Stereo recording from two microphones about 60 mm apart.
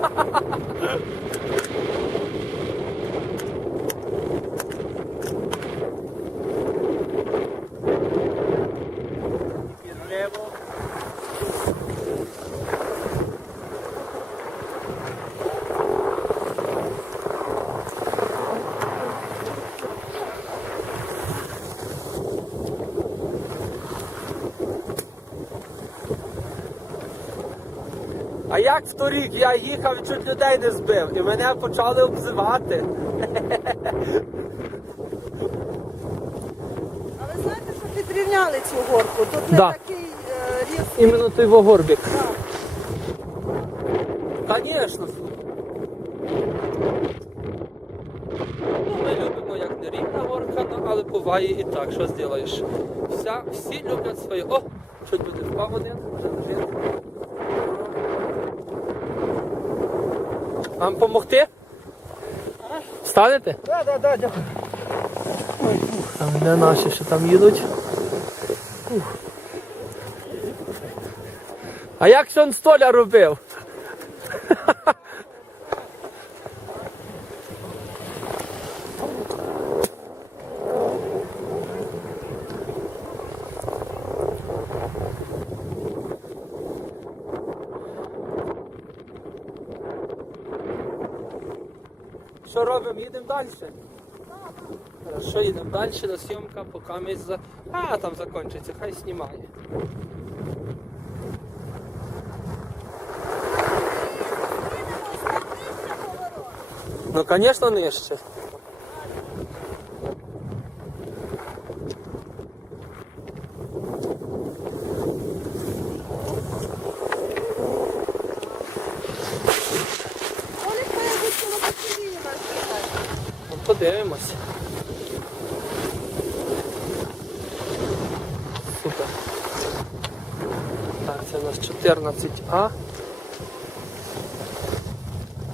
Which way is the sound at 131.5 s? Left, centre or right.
Right.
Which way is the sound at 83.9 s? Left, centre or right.
Right.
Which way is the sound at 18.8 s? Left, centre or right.
Centre.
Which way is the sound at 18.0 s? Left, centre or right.
Right.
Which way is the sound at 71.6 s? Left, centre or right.
Right.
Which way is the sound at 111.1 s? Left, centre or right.
Centre.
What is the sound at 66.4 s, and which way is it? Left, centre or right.
Speech, right.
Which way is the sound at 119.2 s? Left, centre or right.
Centre.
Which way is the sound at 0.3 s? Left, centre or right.
Right.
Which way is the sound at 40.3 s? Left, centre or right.
Centre.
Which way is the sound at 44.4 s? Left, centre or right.
Right.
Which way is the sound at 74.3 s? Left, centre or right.
Right.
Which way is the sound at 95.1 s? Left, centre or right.
Right.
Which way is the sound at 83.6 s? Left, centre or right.
Right.